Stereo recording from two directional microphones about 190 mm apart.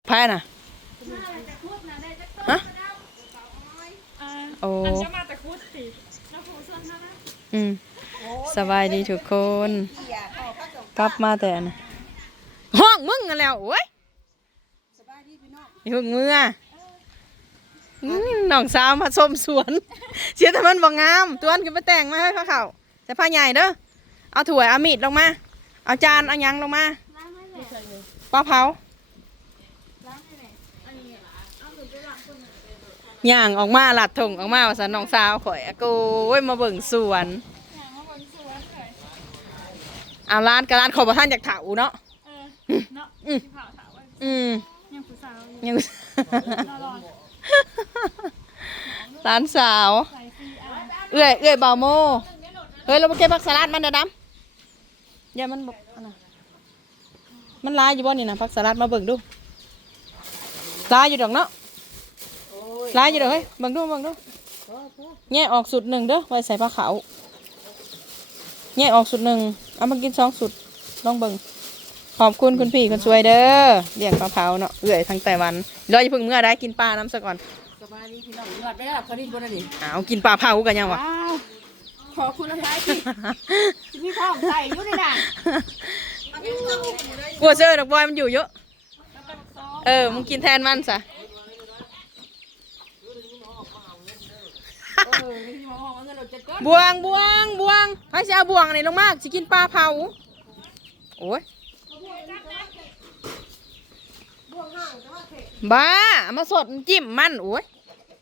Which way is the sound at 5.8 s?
75° right (ahead or behind).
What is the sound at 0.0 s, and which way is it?
Speech, 10° right (ahead or behind).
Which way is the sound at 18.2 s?
5° right (ahead or behind).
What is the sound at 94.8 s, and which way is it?
Bird, 15° right (ahead or behind).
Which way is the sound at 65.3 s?
25° right (ahead or behind).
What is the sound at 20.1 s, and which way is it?
Speech, 15° right (ahead or behind).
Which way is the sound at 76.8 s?
25° right (ahead or behind).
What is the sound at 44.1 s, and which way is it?
Speech, 20° right (ahead or behind).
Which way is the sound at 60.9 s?
15° right (ahead or behind).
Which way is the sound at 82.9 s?
10° right (ahead or behind).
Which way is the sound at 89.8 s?
10° right (ahead or behind).